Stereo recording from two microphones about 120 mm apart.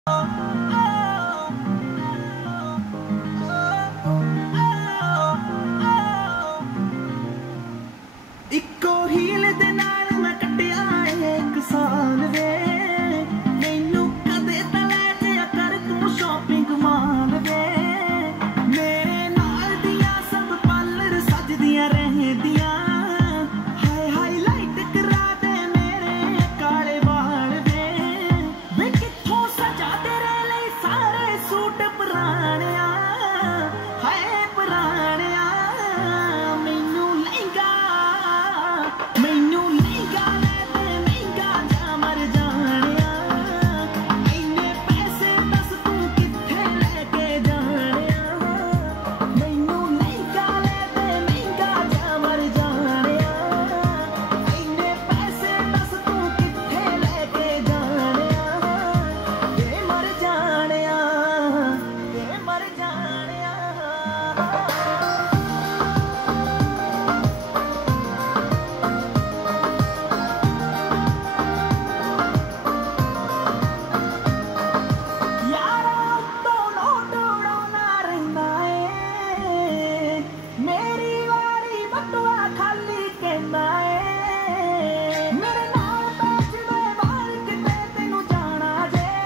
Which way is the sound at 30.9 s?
45° right (ahead or behind).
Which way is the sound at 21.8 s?
50° right (ahead or behind).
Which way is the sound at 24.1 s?
40° right (ahead or behind).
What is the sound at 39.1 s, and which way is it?
Music, 45° right (ahead or behind).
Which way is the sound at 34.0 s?
45° right (ahead or behind).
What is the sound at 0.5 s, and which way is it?
Music, 35° right (ahead or behind).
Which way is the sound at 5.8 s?
35° right (ahead or behind).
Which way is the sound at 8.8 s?
45° right (ahead or behind).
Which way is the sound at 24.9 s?
50° right (ahead or behind).